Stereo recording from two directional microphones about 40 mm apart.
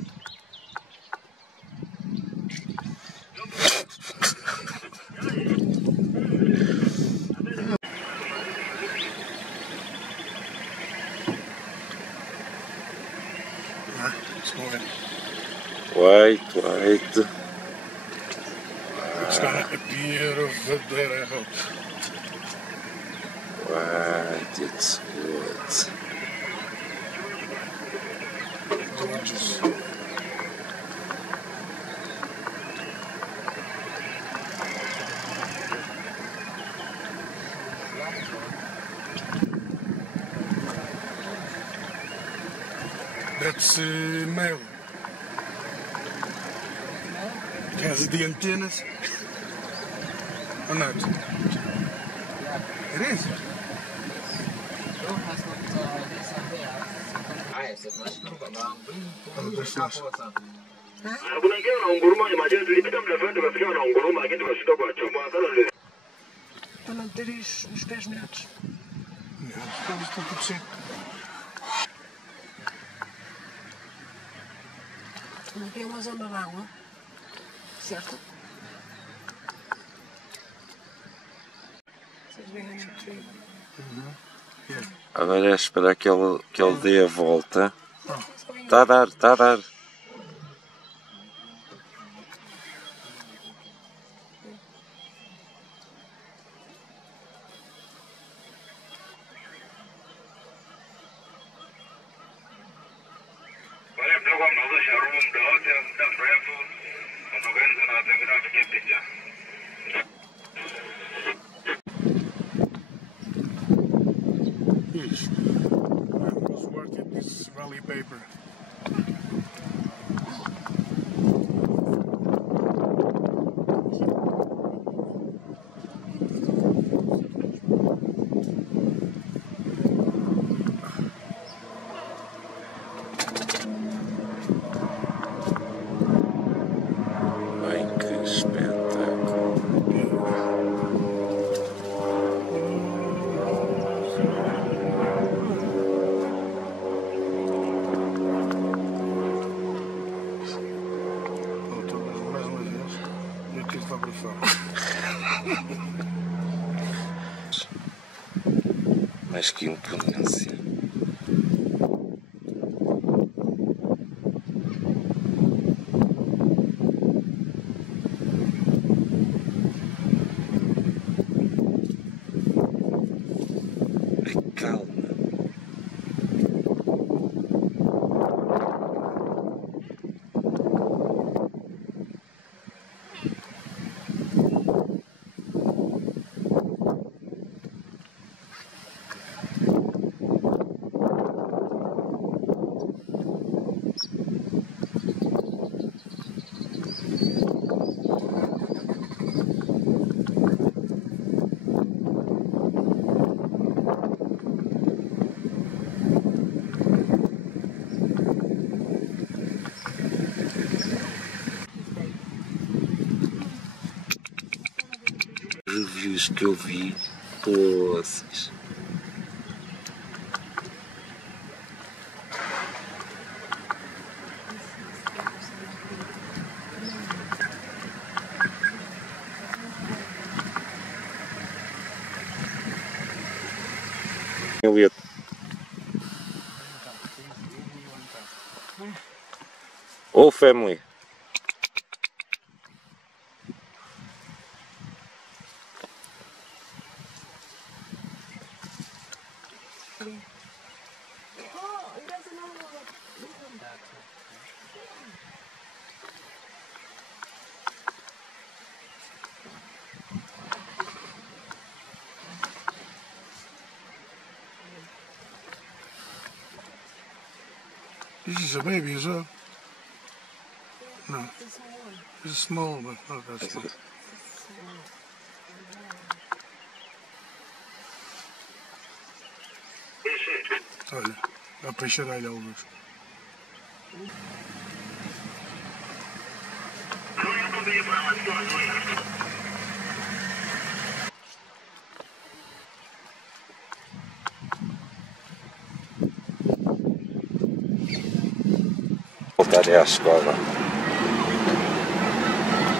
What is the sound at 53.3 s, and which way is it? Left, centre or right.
Vehicle, right.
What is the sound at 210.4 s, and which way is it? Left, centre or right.
Vehicle, right.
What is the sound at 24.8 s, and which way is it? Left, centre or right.
Speech, centre.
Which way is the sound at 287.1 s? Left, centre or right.
Right.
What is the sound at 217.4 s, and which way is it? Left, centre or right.
Speech, centre.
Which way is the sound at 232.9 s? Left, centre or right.
Right.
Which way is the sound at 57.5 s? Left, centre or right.
Centre.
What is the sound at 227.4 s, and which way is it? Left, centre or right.
Vehicle, right.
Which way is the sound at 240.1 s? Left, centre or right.
Centre.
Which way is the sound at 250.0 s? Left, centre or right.
Right.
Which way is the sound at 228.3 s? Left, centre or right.
Right.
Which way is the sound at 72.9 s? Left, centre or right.
Centre.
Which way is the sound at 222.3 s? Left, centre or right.
Left.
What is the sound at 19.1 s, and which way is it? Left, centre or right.
Speech, right.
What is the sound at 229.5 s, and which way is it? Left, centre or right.
Boat, right.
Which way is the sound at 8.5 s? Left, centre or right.
Right.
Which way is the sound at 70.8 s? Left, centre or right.
Centre.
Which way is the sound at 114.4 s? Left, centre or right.
Right.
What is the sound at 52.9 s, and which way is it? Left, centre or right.
Speech, right.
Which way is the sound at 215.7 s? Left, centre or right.
Centre.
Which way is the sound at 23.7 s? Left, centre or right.
Centre.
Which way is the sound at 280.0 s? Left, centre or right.
Centre.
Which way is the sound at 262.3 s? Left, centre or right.
Right.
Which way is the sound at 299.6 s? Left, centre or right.
Centre.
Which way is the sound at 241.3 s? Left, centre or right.
Right.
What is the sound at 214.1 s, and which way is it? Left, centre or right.
Vehicle, right.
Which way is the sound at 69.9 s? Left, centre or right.
Centre.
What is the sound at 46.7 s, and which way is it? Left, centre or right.
Vehicle, right.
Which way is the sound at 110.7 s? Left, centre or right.
Centre.